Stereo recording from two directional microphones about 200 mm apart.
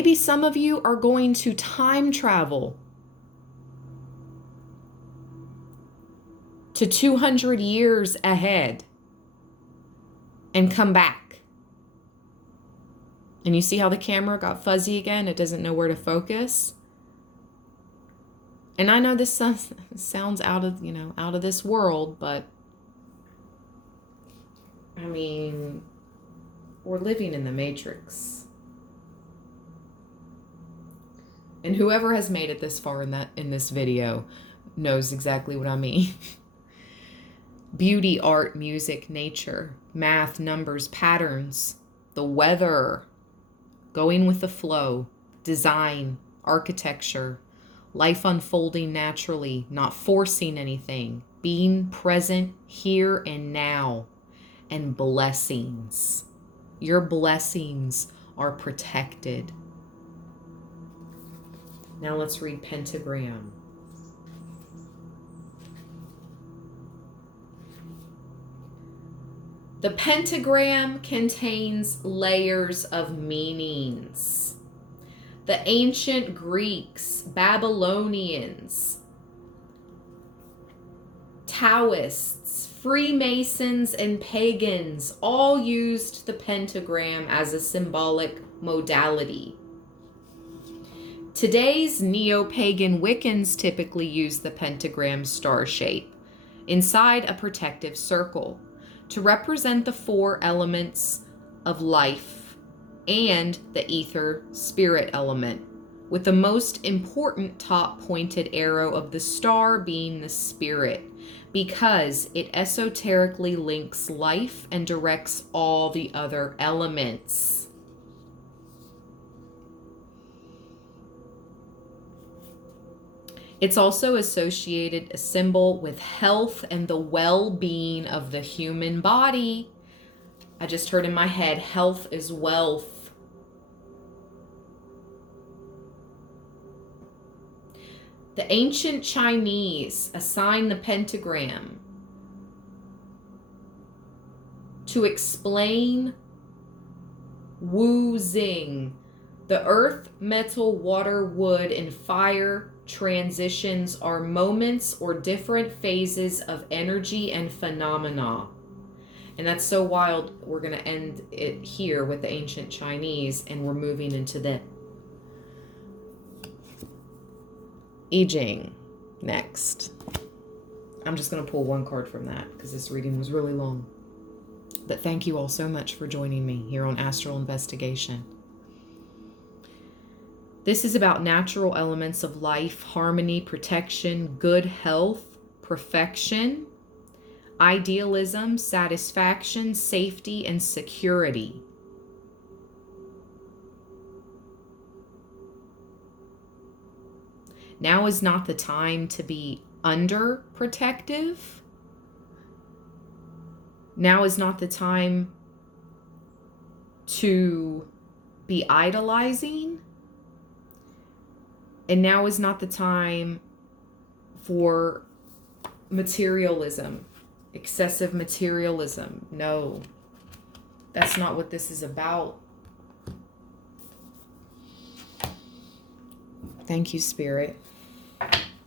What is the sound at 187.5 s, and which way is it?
Speech, 35° left (ahead or behind).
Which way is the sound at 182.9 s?
35° left (ahead or behind).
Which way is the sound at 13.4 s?
30° left (ahead or behind).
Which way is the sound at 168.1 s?
30° left (ahead or behind).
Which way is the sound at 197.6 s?
35° left (ahead or behind).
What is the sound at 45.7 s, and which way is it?
Speech, 35° left (ahead or behind).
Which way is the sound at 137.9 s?
30° left (ahead or behind).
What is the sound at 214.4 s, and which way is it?
Speech, 35° left (ahead or behind).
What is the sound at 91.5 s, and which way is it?
Speech, 25° left (ahead or behind).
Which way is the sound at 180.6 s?
35° left (ahead or behind).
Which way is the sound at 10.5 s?
30° left (ahead or behind).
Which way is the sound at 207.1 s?
40° left (ahead or behind).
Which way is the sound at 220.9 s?
35° left (ahead or behind).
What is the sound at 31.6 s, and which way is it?
Speech, 25° left (ahead or behind).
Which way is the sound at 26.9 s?
25° left (ahead or behind).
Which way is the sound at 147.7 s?
30° left (ahead or behind).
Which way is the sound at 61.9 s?
25° left (ahead or behind).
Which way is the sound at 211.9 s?
35° left (ahead or behind).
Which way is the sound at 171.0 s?
35° left (ahead or behind).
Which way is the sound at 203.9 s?
35° left (ahead or behind).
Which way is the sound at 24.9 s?
30° left (ahead or behind).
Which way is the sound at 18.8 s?
30° left (ahead or behind).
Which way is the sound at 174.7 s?
30° left (ahead or behind).